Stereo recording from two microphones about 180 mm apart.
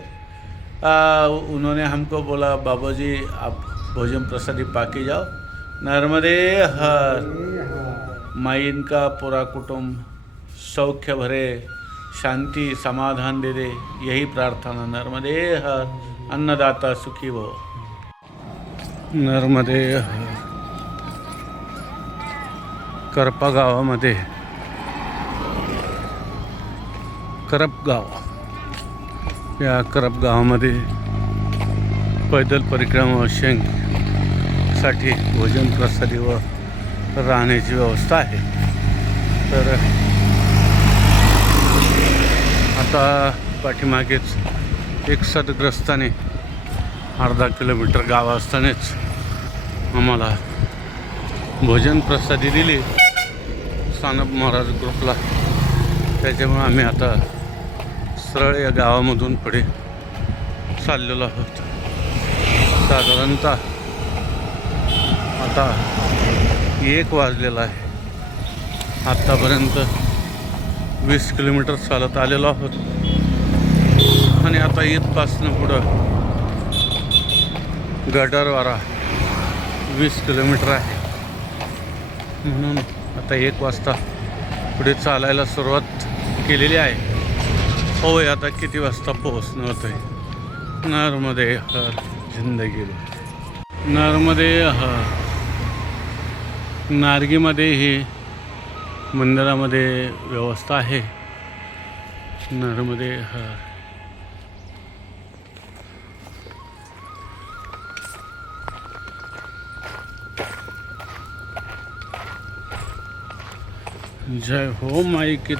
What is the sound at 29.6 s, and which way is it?
Speech, 15° left (ahead or behind).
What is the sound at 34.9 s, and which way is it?
Speech, 10° left (ahead or behind).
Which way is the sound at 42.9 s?
15° left (ahead or behind).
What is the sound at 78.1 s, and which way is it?
Speech, 15° left (ahead or behind).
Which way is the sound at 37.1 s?
10° left (ahead or behind).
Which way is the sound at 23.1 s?
15° left (ahead or behind).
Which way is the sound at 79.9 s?
25° left (ahead or behind).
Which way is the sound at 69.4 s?
30° left (ahead or behind).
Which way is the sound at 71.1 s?
10° left (ahead or behind).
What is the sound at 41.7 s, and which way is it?
Vehicle, 35° right (ahead or behind).